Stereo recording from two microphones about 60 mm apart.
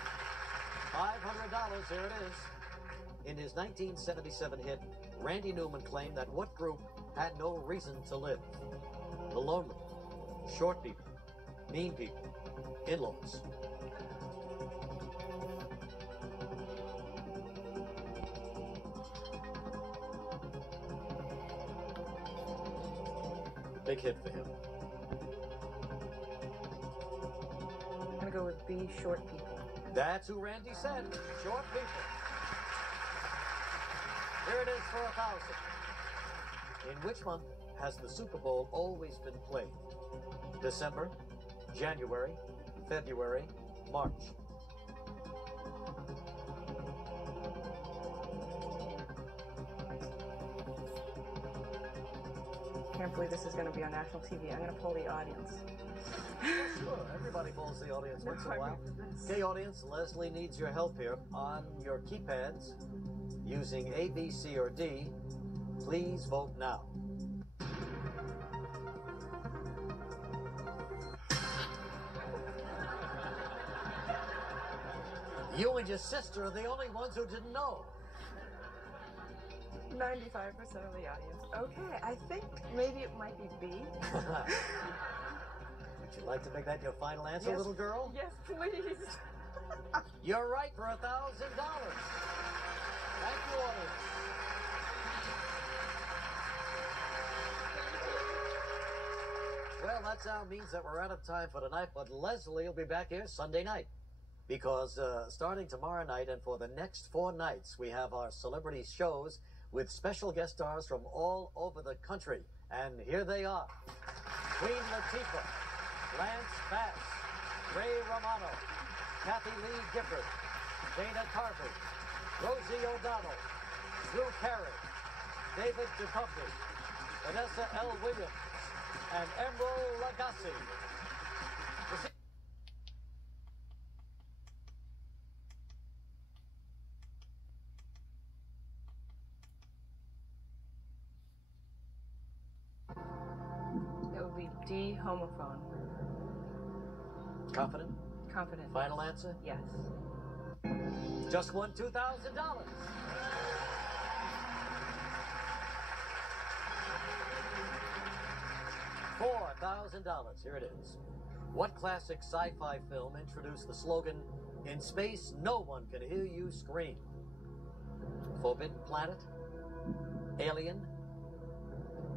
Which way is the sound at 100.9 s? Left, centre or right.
Centre.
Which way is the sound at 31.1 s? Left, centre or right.
Centre.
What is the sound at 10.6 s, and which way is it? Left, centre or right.
Speech, right.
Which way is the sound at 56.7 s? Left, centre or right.
Centre.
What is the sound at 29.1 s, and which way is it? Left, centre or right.
Music, centre.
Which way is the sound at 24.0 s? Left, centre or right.
Centre.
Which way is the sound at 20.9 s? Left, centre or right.
Centre.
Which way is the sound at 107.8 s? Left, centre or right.
Centre.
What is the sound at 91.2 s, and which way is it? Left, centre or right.
Music, centre.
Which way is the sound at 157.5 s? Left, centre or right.
Centre.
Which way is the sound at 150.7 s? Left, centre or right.
Centre.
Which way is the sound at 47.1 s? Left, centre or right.
Centre.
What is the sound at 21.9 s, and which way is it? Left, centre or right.
Music, centre.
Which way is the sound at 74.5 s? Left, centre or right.
Centre.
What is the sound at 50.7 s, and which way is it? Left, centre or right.
Music, centre.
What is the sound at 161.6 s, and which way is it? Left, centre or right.
Speech, centre.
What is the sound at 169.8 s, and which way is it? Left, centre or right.
Music, centre.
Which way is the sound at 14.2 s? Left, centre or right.
Centre.